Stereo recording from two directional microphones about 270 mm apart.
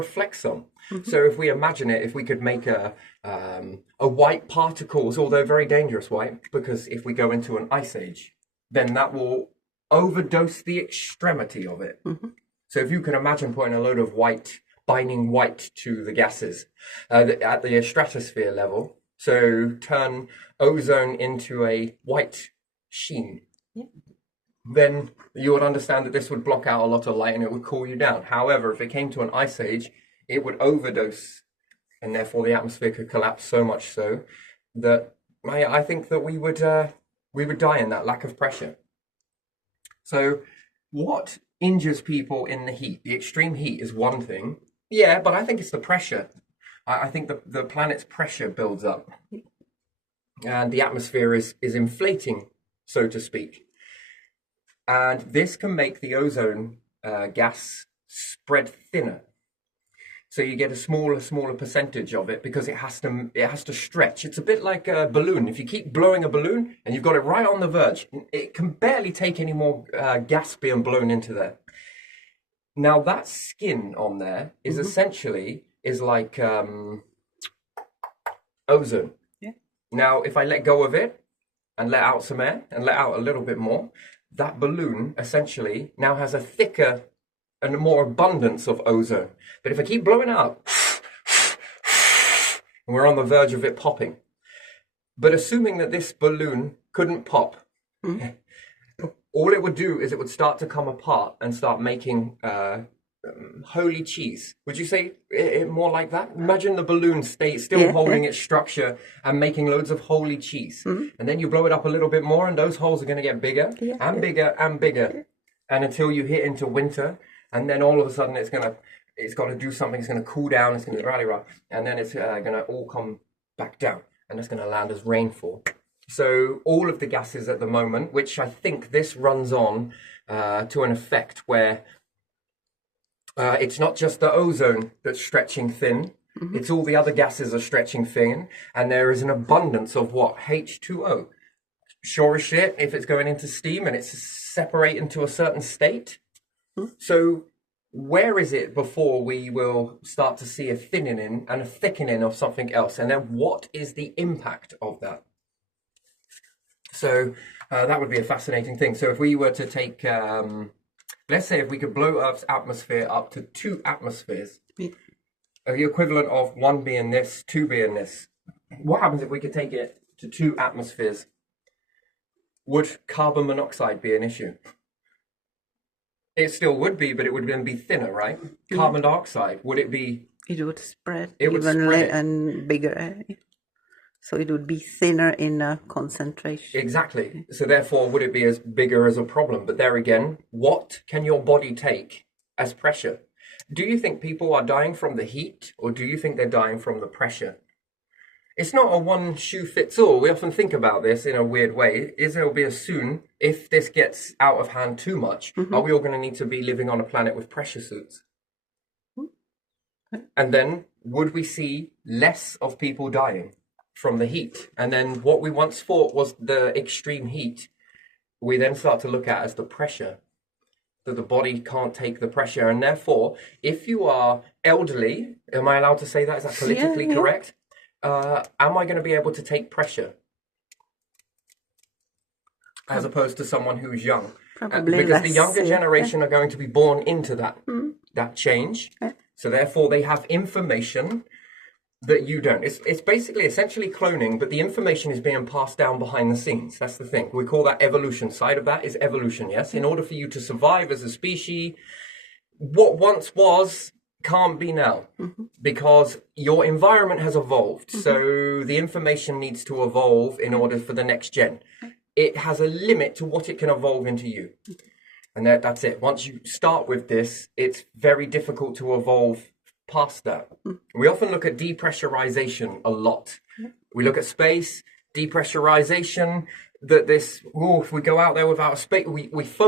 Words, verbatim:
reflects on. Mm-hmm. So if we imagine it, if we could make a um, a white particles, although very dangerous white, because if we go into an ice age, then that will overdose the extremity of it. Mm-hmm. So if you can imagine putting a load of white, binding white to the gases uh, at the stratosphere level, so turn ozone into a white sheen, yeah. then you would understand that this would block out a lot of light and it would cool you down. However, if it came to an ice age, it would overdose, and therefore the atmosphere could collapse so much so that I, I think that we would uh, we would die in that lack of pressure. So what injures people in the heat? The extreme heat is one thing. Yeah, but I think it's the pressure. I, I think the, the planet's pressure builds up. And the atmosphere is, is inflating, so to speak. And this can make the ozone uh, gas spread thinner. So you get a smaller, smaller percentage of it because it has to it has to stretch. It's a bit like a balloon. If you keep blowing a balloon and you've got it right on the verge, it can barely take any more uh, gas being blown into there. Now that skin on there is mm-hmm. essentially is like um, ozone. Yeah. Now if I let go of it and let out some air and let out a little bit more, that balloon essentially now has a thicker and more abundance of ozone. But if I keep blowing it up, and we're on the verge of it popping, but assuming that this balloon couldn't pop, mm-hmm. all it would do is it would start to come apart and start making uh, um, holy cheese. Would you say it, it more like that? Imagine the balloon stay, still yeah, holding yeah. its structure and making loads of holy cheese. Mm-hmm. And then you blow it up a little bit more and those holes are going to get bigger yeah, and yeah. bigger and bigger. Yeah. And until you hit into winter, and then all of a sudden it's going to, it's got to do something, it's going to cool down, it's going to rally right, and then it's uh, going to all come back down, and it's going to land as rainfall. So all of the gases at the moment, which I think this runs on uh, to an effect where uh, it's not just the ozone that's stretching thin, mm-hmm. it's all the other gases are stretching thin, and there is an abundance of what? H two O. Sure as shit, if it's going into steam and it's separating to a certain state. Mm-hmm. So where is it before we will start to see a thinning and a thickening of something else? And then what is the impact of that? So uh, that would be a fascinating thing. So if we were to take, um, let's say if we could blow Earth's atmosphere up to two atmospheres, yeah. the equivalent of one being this, two being this. What happens if we could take it to two atmospheres? Would carbon monoxide be an issue? It still would be, but it would then be thinner, right? Mm-hmm. Carbon dioxide, would it be? It would spread it would even spread. and bigger. So it would be thinner in uh, concentration. Exactly. So therefore, would it be as bigger as a problem? But there again, what can your body take as pressure? Do you think people are dying from the heat, or do you think they're dying from the pressure? It's not a one shoe fits all. We often think about this in a weird way. Is there will be a soon, if this gets out of hand too much, mm-hmm. are we all going to need to be living on a planet with pressure suits? Mm-hmm. And then would we see less of people dying from the heat? And then what we once thought was the extreme heat, we then start to look at as the pressure, that the body can't take the pressure. And therefore, if you are elderly, am I allowed to say that? Is that politically yeah, yeah. correct? Uh, am I going to be able to take pressure as opposed to someone who's young? Probably uh, because less, the younger generation yeah. are going to be born into that mm. that change. Yeah. So therefore, they have information that you don't. It's it's basically essentially cloning, but the information is being passed down behind the scenes. That's the thing. We call that evolution. Side of that is evolution. Yes, in order for you to survive as a species, what once was can't be now, mm-hmm. because your environment has evolved. Mm-hmm. So the information needs to evolve in order for the next gen. It has a limit to what it can evolve into you. And that, that's it. Once you start with this, it's very difficult to evolve past that. Mm-hmm. We often look at depressurization a lot. Mm-hmm. We look at space, depressurization, that this, oh, if we go out there without a space, we, we focus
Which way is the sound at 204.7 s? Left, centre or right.
Centre.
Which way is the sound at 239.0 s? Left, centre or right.
Centre.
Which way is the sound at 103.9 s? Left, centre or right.
Centre.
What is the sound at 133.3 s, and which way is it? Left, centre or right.
Speech, centre.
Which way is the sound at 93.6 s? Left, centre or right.
Centre.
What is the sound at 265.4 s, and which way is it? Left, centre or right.
Speech, centre.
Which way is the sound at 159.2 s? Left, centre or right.
Centre.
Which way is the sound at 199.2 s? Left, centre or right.
Centre.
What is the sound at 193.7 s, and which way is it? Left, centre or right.
Speech, centre.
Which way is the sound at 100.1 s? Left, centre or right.
Centre.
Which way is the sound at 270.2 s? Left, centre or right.
Centre.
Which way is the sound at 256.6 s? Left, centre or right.
Centre.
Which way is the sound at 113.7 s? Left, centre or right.
Centre.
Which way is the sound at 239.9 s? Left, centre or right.
Centre.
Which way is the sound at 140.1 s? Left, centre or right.
Centre.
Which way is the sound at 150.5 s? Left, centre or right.
Centre.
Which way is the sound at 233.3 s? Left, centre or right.
Centre.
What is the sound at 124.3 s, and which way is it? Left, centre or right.
Speech, centre.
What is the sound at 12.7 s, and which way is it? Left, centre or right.
Speech, centre.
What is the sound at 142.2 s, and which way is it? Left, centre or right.
Speech, centre.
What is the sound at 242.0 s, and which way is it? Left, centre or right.
Speech, centre.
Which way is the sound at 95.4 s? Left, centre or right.
Centre.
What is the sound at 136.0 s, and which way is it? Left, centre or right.
Speech, centre.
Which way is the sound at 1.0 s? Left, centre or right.
Centre.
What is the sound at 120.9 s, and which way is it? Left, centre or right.
Speech, centre.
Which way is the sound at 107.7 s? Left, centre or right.
Centre.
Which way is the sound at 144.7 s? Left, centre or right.
Centre.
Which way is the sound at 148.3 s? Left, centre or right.
Centre.